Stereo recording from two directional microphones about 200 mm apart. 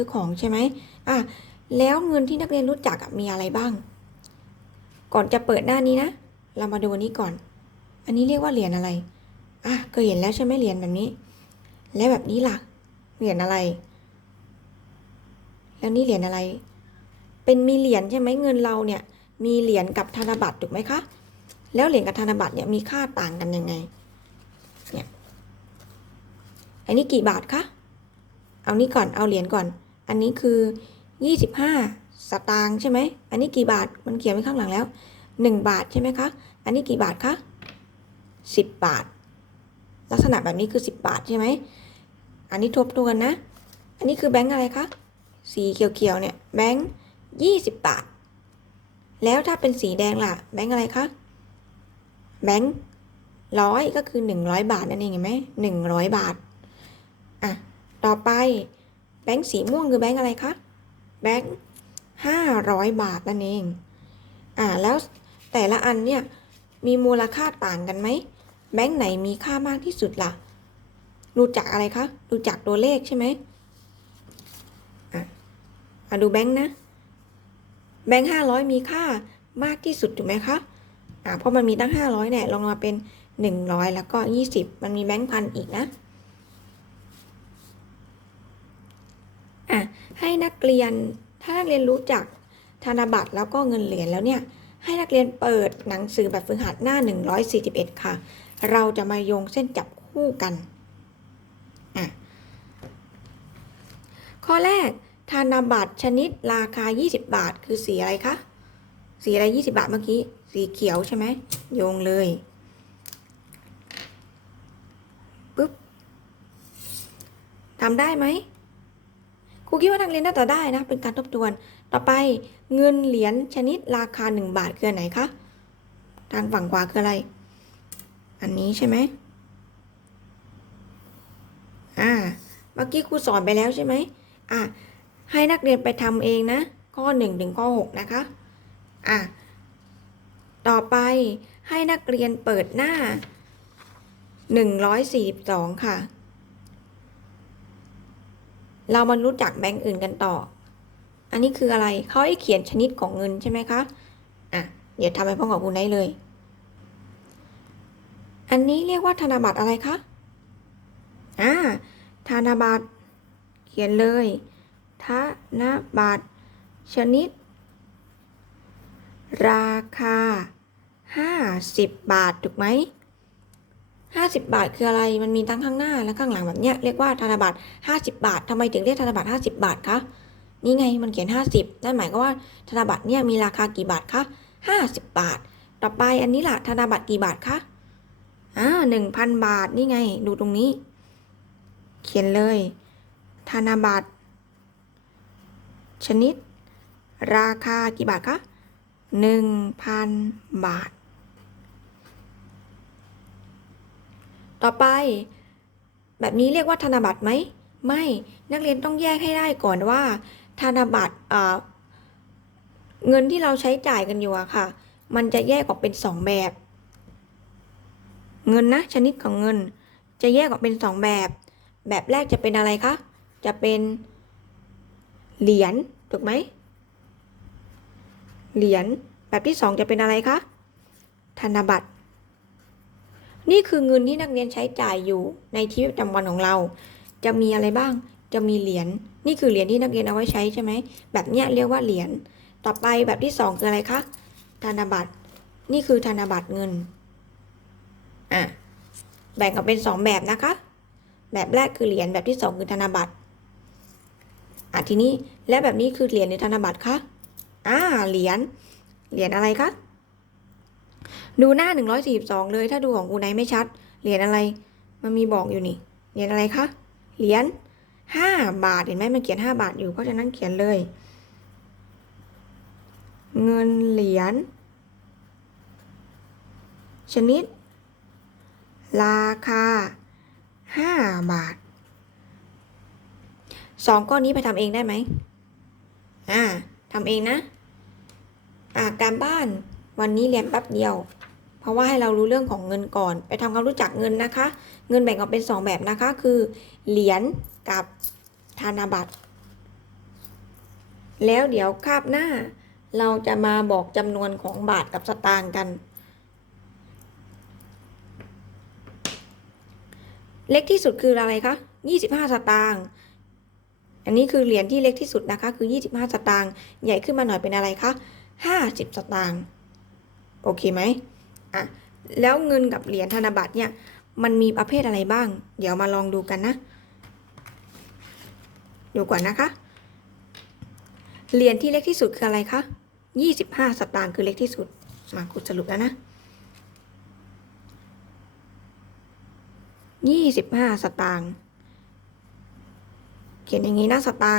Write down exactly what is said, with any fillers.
ซื้อของใช่ไหมอ่ะแล้วเงินที่นักเรียนรู้จักมีอะไรบ้างก่อนจะเปิดหน้านี้นะเรามาดูอันนี้ก่อนอันนี้เรียกว่าเหรียญอะไรอ่ะเคยเห็นแล้วใช่ไหมเหรียญแบบนี้แล้วแบบนี้ล่ะเหรียญอะไรแล้วนี่เหรียญอะไรเป็นมีเหรียญใช่ไหมเงินเราเนี่ยมีเหรียญกับธนบัตรถูกไหมคะแล้วเหรียญกับธนบัตรเนี่ยมีค่าต่างกันยังไงเนี่ยอันนี้กี่บาทคะเอานี้ก่อนเอาเหรียญก่อนอันนี้คือยี่สิบห้าสตางค์ใช่ไหมอันนี้กี่บาทมันเขียนไว้ข้างหลังแล้วหนึ่งบาทใช่ไหมคะอันนี้กี่บาทคะสิบบาทลักษณะแบบนี้คือสิบบาทใช่ไหมอันนี้ทบทวนนะอันนี้คือแบงค์อะไรคะสีเขียวๆเนี่ยแบงค์ยี่สิบบาทแล้วถ้าเป็นสีแดงล่ะแบงค์อะไรคะแบงค์ร้อยก็คือหนึ่งร้อยบาทนั่นเองเห็นไหมหนึ่งร้อยบาทอ่ะต่อไปแบงค์สีม่วงคือแบงค์อะไรคะแบงค์ห้าร้อยบาทนั่นเองอ่าแล้วแต่ละอันเนี่ยมีมูลค่าต่างกันไหมแบงค์ไหนมีค่ามากที่สุดล่ะรู้จักอะไรคะรู้จักตัวเลขใช่ไหมอ่ะอ่ะดูแบงค์นะแบงค์ห้าร้อยมีค่ามากที่สุดถูกไหมคะอ่ะเพราะมันมีตั้งห้าร้อยเนี่ยลงมาเป็นหนึ่งร้อยแล้วก็ยี่สิบมันมีแบงค์พันอีกนะอ่ะให้นักเรียนถ้านักเรียนรู้จักธนบัตรแล้วก็เงินเหรียญแล้วเนี่ยให้นักเรียนเปิดหนังสือแบบฝึกหัดหน้าหนึ่งร้อยสี่สิบเอ็ดค่ะเราจะมาโยงเส้นจับคู่กันอ่ะข้อแรกธนบัตรชนิดราคายี่สิบบาทคือสีอะไรคะสีอะไรยี่สิบบาทเมื่อกี้สีเขียวใช่ไหมโยงเลยปุ๊บทำได้ไหมครูคิดว่านักเรียนน่าจะได้นะเป็นการทบทวนต่อไปเงินเหรียญชนิดราคาหนึ่งบาทคืออันไหนคะทางฝั่งขวาคืออะไรอันนี้ใช่ไหมอ่าเมื่อกี้ครูสอนไปแล้วใช่ไหมอ่ะให้นักเรียนไปทำเองนะข้อหนึ่งถึงข้อหกนะคะอ่ะต่อไปให้นักเรียนเปิดหน้าหนึ่งร้อยสี่สิบสองค่ะเรามารู้จักแบงก์อื่นกันต่ออันนี้คืออะไรเขาให้เขียนชนิดของเงินใช่ไหมคะอ่ะเดี๋ยวทำไปพร้อมกับคุณได้เลยอันนี้เรียกว่าธนบัตรอะไรคะอ่าธนบัตรเขียนเลยธนบัตรชนิดราคาห้าสิบบาทถูกไหม ห้าสิบบาทคืออะไรมันมีทั้งข้างหน้าและข้างหลังแบบเนี้ยเรียกว่าธนบัตรห้าสิบบาททำไมถึงเรียกธนบัตรห้าสิบบาทคะนี่ไงมันเขียนห้าสิบนั่นหมายความว่าธนบัตรเนี่ยมีราคากี่บาทคะห้าสิบบาทต่อไปอันนี้ล่ะธนบัตรกี่บาทคะอ่า หนึ่งพัน บาทนี่ไงดูตรงนี้เขียนเลยธนบัตรชนิดราคากี่บาทคะ หนึ่งพัน บาทต่อไปแบบนี้เรียกว่าธนบัตรไหมไม่นักเรียนต้องแยกให้ได้ก่อนว่าธนบัตรเอ่อเงินที่เราใช้จ่ายกันอยู่อะค่ะมันจะแยกออกเป็นสองแบบเงินนะชนิดของเงินจะแยกออกเป็นสองแบบแบบแรกจะเป็นอะไรคะจะเป็นเหรียญถูกไหมเหรียญแบบที่สองจะเป็นอะไรคะธนบัตรนี่คือเงินที่นักเรียนใช้จ่ายอยู่ในชีวิตประจำวันของเราจะมีอะไรบ้างจะมีเหรียญนี่คือเหรียญที่นักเรียนเอาไว้ใช้ใช่ไหมแบบนี้เรียกว่าเหรียญต่อไปแบบที่สองคืออะไรคะธนบัตรนี่คือธนบัตรเงินอ่ะแบ่งออกเป็นสองแบบนะคะแบบแรกคือเหรียญแบบที่สองคือธนบัตรอ่ะทีนี้และแบบนี้คือเหรียญหรือธนบัตรคะอ่าเหรียญเหรียญอะไรคะดูหน้าหนึ่งร้อยสี่สิบสองเลยถ้าดูของครูไนท์ไม่ชัดเหรียญอะไรมันมีบอกอยู่นี่เหรียญอะไรคะเหรียญห้าบาทเห็นไหมมันเขียนห้าบาทอยู่เพราะฉะนั้นเขียนเลยเงินเหรียญชนิดราคาห้าบาทสองก้อนนี้ไปทำเองได้ไหมอ่าทำเองนะอ่าการบ้านวันนี้เรียนแป๊บเดียวเพราะว่าให้เรารู้เรื่องของเงินก่อนไปทำความรู้จักเงินนะคะเงินแบ่งออกเป็นสองแบบนะคะคือเหรียญกับธนบัตรแล้วเดี๋ยวคาบหน้าเราจะมาบอกจำนวนของบาทกับสตางค์กันเล็กที่สุดคืออะไรคะยี่สิบห้าสตางค์อันนี้คือเหรียญที่เล็กที่สุดนะคะคือยี่สิบห้าสตางค์ใหญ่ขึ้นมาหน่อยเป็นอะไรคะห้าสิบสตางค์โอเคไหมอ่ะแล้วเงินกับเหรียญธนบัตรเนี่ยมันมีประเภทอะไรบ้างเดี๋ยวมาลองดูกันนะดูก่อนนะคะเหรียญที่เล็กที่สุดคืออะไรคะยี่สิบห้าสตางค์คือเล็กที่สุดมาครูสรุปแล้วนะยี่สิบห้าสตางค์เขียนอย่างนี้นะสตางค์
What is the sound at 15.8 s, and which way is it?
A woman's voice, 30° left (ahead or behind).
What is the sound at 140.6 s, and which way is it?
A woman's voice, 45° left (ahead or behind).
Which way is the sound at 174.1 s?
35° left (ahead or behind).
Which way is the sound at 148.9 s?
30° left (ahead or behind).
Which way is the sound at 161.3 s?
40° left (ahead or behind).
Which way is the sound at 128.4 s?
50° left (ahead or behind).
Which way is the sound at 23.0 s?
30° left (ahead or behind).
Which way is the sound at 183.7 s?
30° left (ahead or behind).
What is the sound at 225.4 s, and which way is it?
A woman's voice, 40° left (ahead or behind).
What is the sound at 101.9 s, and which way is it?
A woman's voice, 45° left (ahead or behind).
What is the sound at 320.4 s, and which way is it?
A woman's voice, 30° left (ahead or behind).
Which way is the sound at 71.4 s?
30° left (ahead or behind).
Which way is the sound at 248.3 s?
35° left (ahead or behind).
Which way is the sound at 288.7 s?
35° left (ahead or behind).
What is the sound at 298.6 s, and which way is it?
A woman's voice, 30° left (ahead or behind).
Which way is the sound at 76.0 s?
35° left (ahead or behind).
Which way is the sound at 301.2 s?
35° left (ahead or behind).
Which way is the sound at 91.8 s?
30° left (ahead or behind).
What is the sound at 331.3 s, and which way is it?
Speech, 45° left (ahead or behind).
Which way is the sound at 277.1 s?
60° left (ahead or behind).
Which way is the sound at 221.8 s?
30° left (ahead or behind).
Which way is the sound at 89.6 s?
35° left (ahead or behind).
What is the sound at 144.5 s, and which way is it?
A woman's voice, 45° left (ahead or behind).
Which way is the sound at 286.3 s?
35° left (ahead or behind).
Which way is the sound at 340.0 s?
50° left (ahead or behind).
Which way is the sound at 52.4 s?
30° left (ahead or behind).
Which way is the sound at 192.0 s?
55° left (ahead or behind).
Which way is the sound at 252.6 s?
35° left (ahead or behind).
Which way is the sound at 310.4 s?
35° left (ahead or behind).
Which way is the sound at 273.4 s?
55° left (ahead or behind).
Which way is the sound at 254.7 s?
35° left (ahead or behind).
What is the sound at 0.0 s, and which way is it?
A woman's voice, 25° left (ahead or behind).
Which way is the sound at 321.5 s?
40° left (ahead or behind).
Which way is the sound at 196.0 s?
55° left (ahead or behind).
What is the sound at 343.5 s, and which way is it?
Speech, 50° left (ahead or behind).